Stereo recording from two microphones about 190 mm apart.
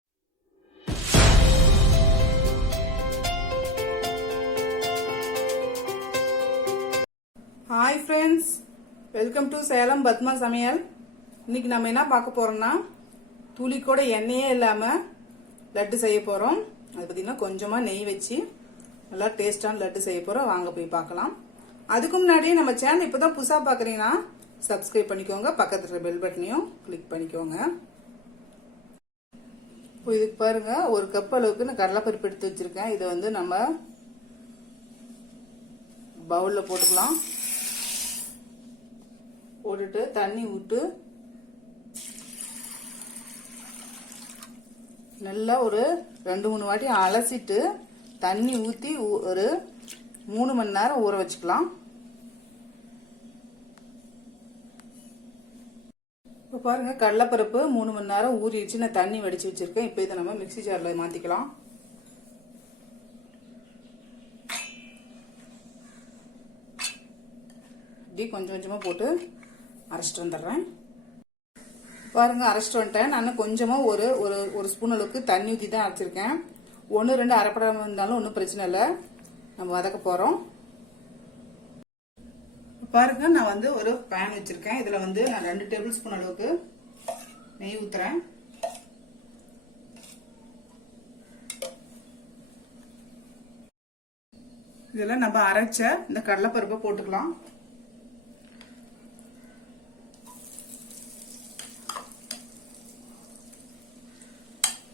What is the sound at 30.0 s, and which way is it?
Speech, 20° left (ahead or behind).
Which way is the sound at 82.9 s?
55° left (ahead or behind).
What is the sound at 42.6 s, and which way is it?
Water, centre (ahead or behind).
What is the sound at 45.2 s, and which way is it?
A woman's voice, 20° left (ahead or behind).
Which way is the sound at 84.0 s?
50° left (ahead or behind).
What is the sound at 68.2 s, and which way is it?
Speech, 30° left (ahead or behind).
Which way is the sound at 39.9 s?
35° left (ahead or behind).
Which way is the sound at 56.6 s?
30° left (ahead or behind).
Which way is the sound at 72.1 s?
25° left (ahead or behind).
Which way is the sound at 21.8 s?
30° left (ahead or behind).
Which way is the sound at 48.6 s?
15° left (ahead or behind).